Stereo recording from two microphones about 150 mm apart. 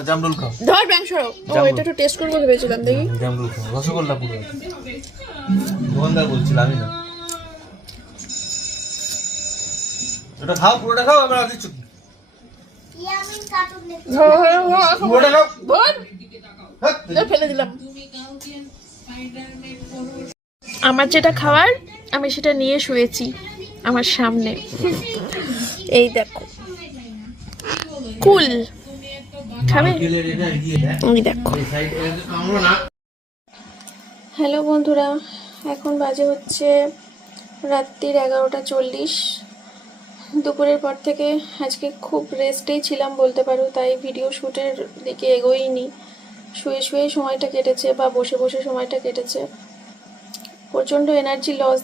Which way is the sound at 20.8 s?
Centre (ahead or behind).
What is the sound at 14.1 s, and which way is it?
Speech, 20° right (ahead or behind).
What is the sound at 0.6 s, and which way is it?
A woman's voice, 10° right (ahead or behind).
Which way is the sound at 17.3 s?
35° right (ahead or behind).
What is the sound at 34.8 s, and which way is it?
Speech, centre (ahead or behind).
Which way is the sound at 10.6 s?
20° left (ahead or behind).